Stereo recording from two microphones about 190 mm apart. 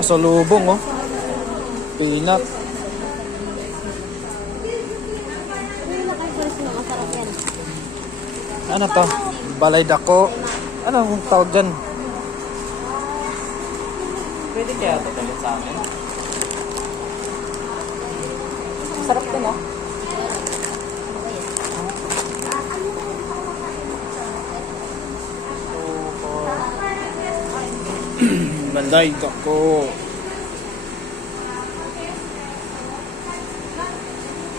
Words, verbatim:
Sa lubong, oh. Peanut. Ano to? Balay dako. Ano ang tawag dyan? Pwede kaya ito tayo sa amin? Sarap din, oh. Balay dako.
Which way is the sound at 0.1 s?
30° right (ahead or behind).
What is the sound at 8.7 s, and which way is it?
Speech, 30° right (ahead or behind).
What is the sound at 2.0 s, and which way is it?
Speech, 25° right (ahead or behind).